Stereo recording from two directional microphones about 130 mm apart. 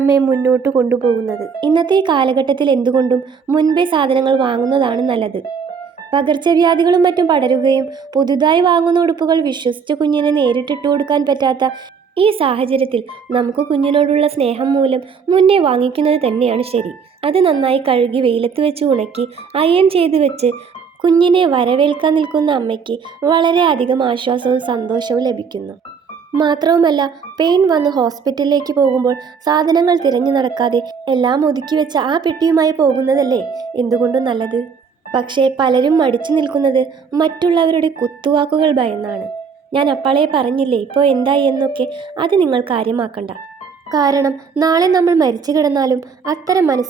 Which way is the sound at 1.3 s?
30° right (ahead or behind).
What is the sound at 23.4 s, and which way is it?
A woman's voice, 40° right (ahead or behind).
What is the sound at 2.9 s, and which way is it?
A woman's voice, 25° right (ahead or behind).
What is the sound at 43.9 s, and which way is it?
A woman's voice, 25° right (ahead or behind).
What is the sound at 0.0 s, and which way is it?
Speech, 20° right (ahead or behind).